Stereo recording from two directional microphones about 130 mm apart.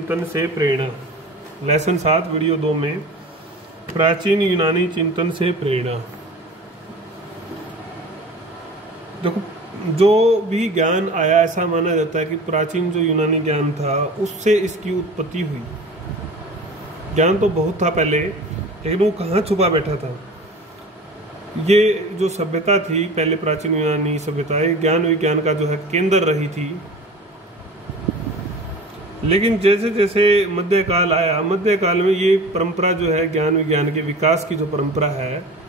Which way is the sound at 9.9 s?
55° right (ahead or behind).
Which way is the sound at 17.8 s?
65° right (ahead or behind).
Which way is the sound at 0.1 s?
20° right (ahead or behind).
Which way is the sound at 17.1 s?
65° right (ahead or behind).